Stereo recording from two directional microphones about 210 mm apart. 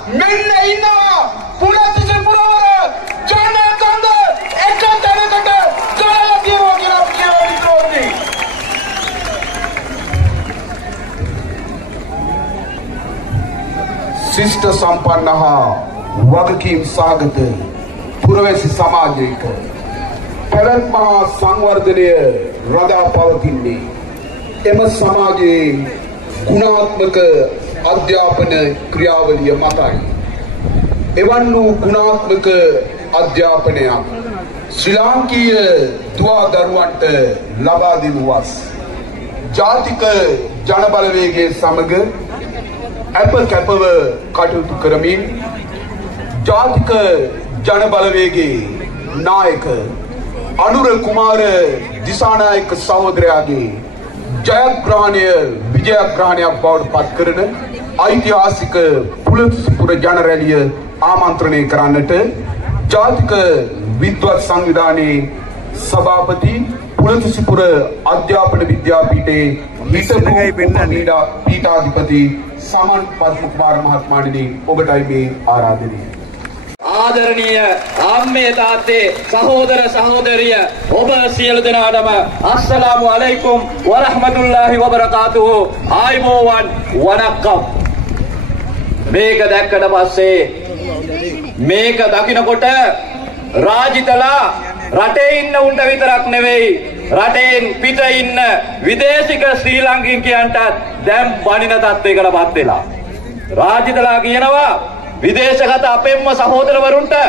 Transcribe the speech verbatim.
맨날 있나 부라티질 부러워라 장난 간다 액션 타는 건데 저라야 뒤로 기랍 기랍이 들어오니 शिष्ट संपन्न वगकीम सागत पुरवैसी सामाजिक පැවැත් මහා සංවර්ධනය රඳා පවතින්නේ එම සමාජයේ ගුණාත්මක අධ්‍යාපන ක්‍රියාවලිය මතයි. එවන් වූ ගුණාත්මක අධ්‍යාපනයක් ශ්‍රී ලාංකීය දුවා දරුවන්ට ලබා දෙවුවස් ජාතික ජනබලවේගයේ සමග අප කැපව කටයුතු කරමින් ජාතික ජනබලවේගයේ නායක අනුර කුමාර දිසානායක සහෝදරයාගේ ජයග්‍රහණය විජයග්‍රහණයක් බවට පත් කරන ඓතිහාසික පුලත්සිපුර ජන රැළිය ආමන්ත්‍රණය කරන්නට ජාතික විද්වත් සංවිධානයේ සභාපති පුලත්සිපුර අධ්‍යාපන විද්‍යාපීඨයේ හිටපු පීඨාධිපති සමන් පද්මකුමාර මහත්මයාණනි ඔබටයි මේ ආරාධනය. ආදරණීය අම්මේ තාත්තේ සහෝදර සහෝදරිය ඔබ සියලු දෙනාටම අස්සලාමු අලයිකුම් වරහමතුල්ලාහි වබරකාතුහු ආයිබෝවන් වනක්කම්. මේක දැක්කට පස්සේ මේක දකින්නකොට රාජිතලා රටේ ඉන්න උන්ට විතරක් නෙවෙයි රටෙන් පිට ඉන්න විදේශික ශ්‍රී ලාංකිකයන්ට දැන් බණින තත්ත්වයකටපත් වෙලා රාජිතලා කියනවා විදේශගත අපෙන්ම සහෝදරවරුන්ට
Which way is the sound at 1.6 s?
55° right (ahead or behind).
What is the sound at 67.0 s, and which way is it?
A man's voice, 35° right (ahead or behind).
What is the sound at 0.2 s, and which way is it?
A man's voice, 55° right (ahead or behind).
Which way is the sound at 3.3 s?
45° right (ahead or behind).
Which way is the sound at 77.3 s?
50° right (ahead or behind).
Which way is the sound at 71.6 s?
45° right (ahead or behind).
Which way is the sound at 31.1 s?
55° right (ahead or behind).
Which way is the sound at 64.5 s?
40° right (ahead or behind).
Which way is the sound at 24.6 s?
50° right (ahead or behind).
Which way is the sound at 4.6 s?
50° right (ahead or behind).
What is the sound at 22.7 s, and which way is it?
A man's voice, 45° right (ahead or behind).